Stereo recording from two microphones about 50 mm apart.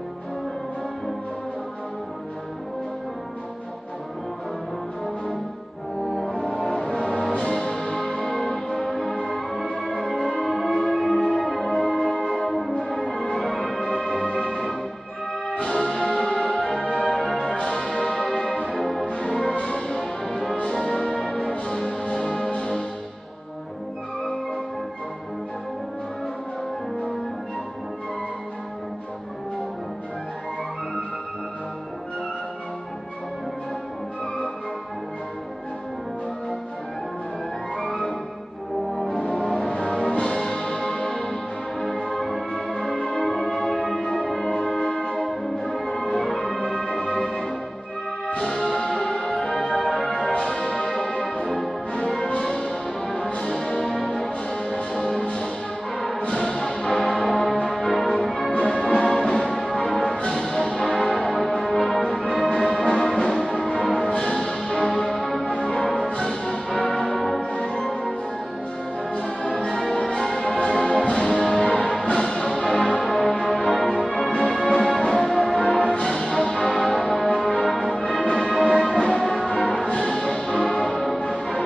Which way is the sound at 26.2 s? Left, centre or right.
Centre.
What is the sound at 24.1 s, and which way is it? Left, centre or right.
Music, centre.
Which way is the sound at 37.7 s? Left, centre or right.
Centre.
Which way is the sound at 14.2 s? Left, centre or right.
Centre.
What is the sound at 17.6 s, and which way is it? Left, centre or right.
Music, centre.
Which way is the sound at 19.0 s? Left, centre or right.
Centre.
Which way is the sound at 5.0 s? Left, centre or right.
Centre.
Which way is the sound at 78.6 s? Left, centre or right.
Centre.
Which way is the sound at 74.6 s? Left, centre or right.
Centre.